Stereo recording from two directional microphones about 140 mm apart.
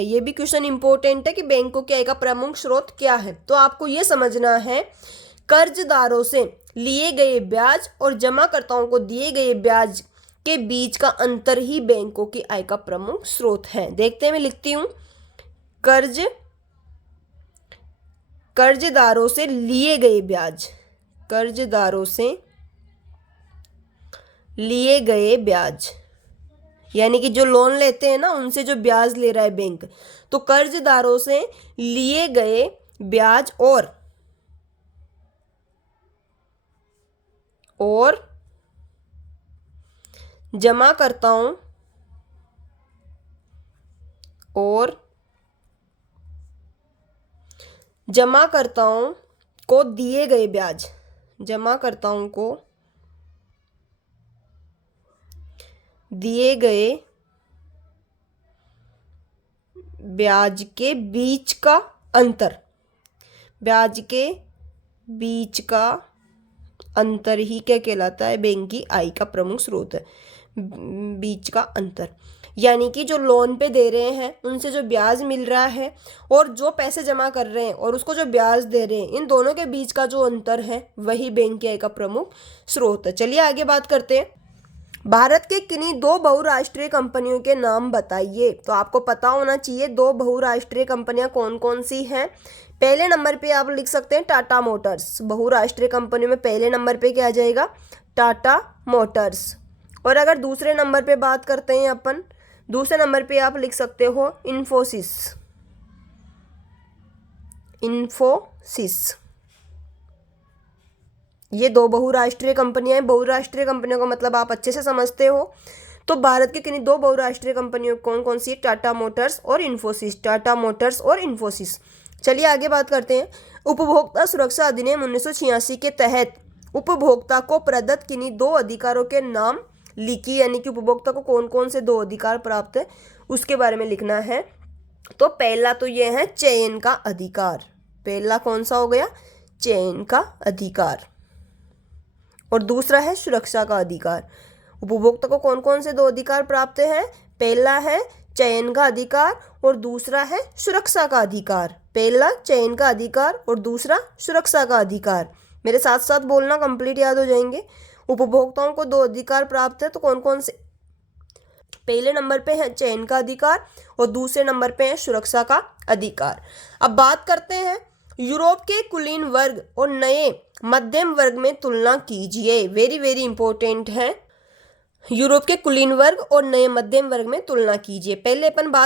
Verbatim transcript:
ये भी question important है कि बैंकों के आय का प्रमुख स्रोत क्या है। तो आपको ये समझना है कर्जदारों से लिए गए ब्याज और जमाकर्ताओं को दिए गए ब्याज के बीच का अंतर ही बैंकों की आय का प्रमुख स्रोत है। देखते हैं, मैं लिखती हूँ, कर्ज कर्जदारों से लिए गए ब्याज, कर्जदारों से लिए गए ब्याज यानी कि जो लोन लेते हैं ना उनसे जो ब्याज ले रहा है बैंक, तो कर्जदारों से लिए गए ब्याज और और जमाकर्ताओं और जमाकर्ताओं को दिए गए ब्याज जमाकर्ताओं को दिए गए ब्याज के बीच का अंतर ब्याज के बीच का अंतर ही क्या कहलाता है, बैंक की आय का प्रमुख स्रोत है। बीच का अंतर यानी कि जो लोन पे दे रहे हैं उनसे जो ब्याज मिल रहा है और जो पैसे जमा कर रहे हैं और उसको जो ब्याज दे रहे हैं, इन दोनों के बीच का जो अंतर है वही बैंक की आय का प्रमुख स्रोत है। चलिए आगे बात करते हैं। भारत के किन्हीं दो बहुराष्ट्रीय कंपनियों के नाम बताइए। तो आपको पता होना चाहिए दो बहुराष्ट्रीय कंपनियां कौन कौन सी हैं। पहले नंबर पे आप लिख सकते हैं टाटा मोटर्स। बहुराष्ट्रीय कंपनियों में पहले नंबर पे क्या आ जाएगा, टाटा मोटर्स। और अगर दूसरे नंबर पे बात करते हैं अपन, दूसरे नंबर पे आप लिख सकते हो इन्फोसिस इन्फोसिस ये दो बहुराष्ट्रीय कंपनियां हैं। बहुराष्ट्रीय कंपनियों का मतलब आप अच्छे से समझते हो। तो भारत के किन्हीं दो बहुराष्ट्रीय कंपनियों कौन कौन सी है, टाटा मोटर्स और इन्फोसिस टाटा मोटर्स और इन्फोसिस। चलिए आगे बात करते हैं। उपभोक्ता सुरक्षा अधिनियम उन्नीस सौ छियासी के तहत उपभोक्ता को प्रदत्त किन्हीं दो अधिकारों के नाम लिखिए, यानी कि उपभोक्ता को कौन कौन से दो अधिकार प्राप्त है उसके बारे में लिखना है। तो पहला तो यह है चयन का अधिकार। पहला कौन सा हो गया, चयन का अधिकार। और दूसरा है सुरक्षा का अधिकार। उपभोक्ता को कौन कौन से दो अधिकार प्राप्त हैं, पहला है चयन का अधिकार और दूसरा है सुरक्षा का अधिकार। पहला चयन का अधिकार और दूसरा सुरक्षा का अधिकार। मेरे साथ साथ बोलना, कंप्लीट याद हो जाएंगे। उपभोक्ताओं को दो अधिकार प्राप्त है, तो कौन कौन से, पहले नंबर पे है चयन का अधिकार और दूसरे नंबर पे है सुरक्षा का अधिकार। अब बात करते हैं यूरोप के कुलीन वर्ग और नए मध्यम वर्ग में तुलना कीजिए। वेरी वेरी इंपॉर्टेंट है। यूरोप के कुलीन वर्ग और नए मध्यम वर्ग में तुलना कीजिए। पहले अपन बात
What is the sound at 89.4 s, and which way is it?
A woman's voice, 25° right (ahead or behind).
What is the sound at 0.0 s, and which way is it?
A woman's voice, 45° right (ahead or behind).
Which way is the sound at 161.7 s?
30° right (ahead or behind).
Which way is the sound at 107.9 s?
15° right (ahead or behind).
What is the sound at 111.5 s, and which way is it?
Speech, 25° right (ahead or behind).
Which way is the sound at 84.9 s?
30° right (ahead or behind).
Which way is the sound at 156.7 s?
25° right (ahead or behind).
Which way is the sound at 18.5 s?
45° right (ahead or behind).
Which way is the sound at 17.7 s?
40° right (ahead or behind).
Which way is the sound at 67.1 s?
45° right (ahead or behind).